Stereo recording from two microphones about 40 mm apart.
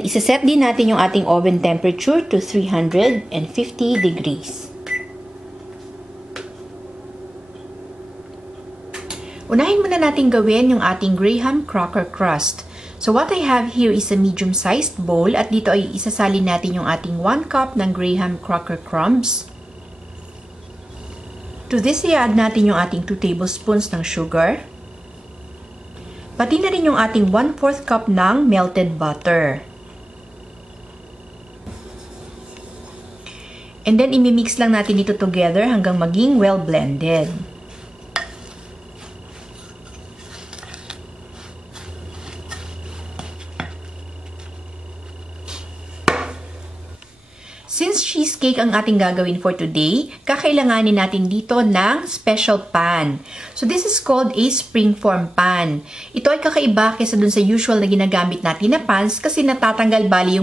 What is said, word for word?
Isa-set din natin yung ating oven temperature to three hundred fifty degrees. Unahin muna natin gawin yung ating graham cracker crust. So what I have here is a medium-sized bowl at dito ay isasalin natin yung ating one cup ng graham cracker crumbs. To this, i-add natin yung ating two tablespoons ng sugar. Pati na rin yung ating one fourth cup ng melted butter. And then, imimix lang natin ito together hanggang maging well-blended. Since cheesecake ang ating gagawin for today, kakailanganin natin dito ng special pan. So this is called a springform pan. Ito ay kakaiba kaysa dun sa usual na ginagamit natin na pans kasi natatanggal bali yung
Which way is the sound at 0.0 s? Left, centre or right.
Centre.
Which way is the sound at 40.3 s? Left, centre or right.
Right.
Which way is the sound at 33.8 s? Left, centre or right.
Centre.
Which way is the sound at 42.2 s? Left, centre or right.
Centre.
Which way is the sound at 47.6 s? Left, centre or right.
Centre.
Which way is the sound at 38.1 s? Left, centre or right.
Centre.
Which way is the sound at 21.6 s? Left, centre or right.
Centre.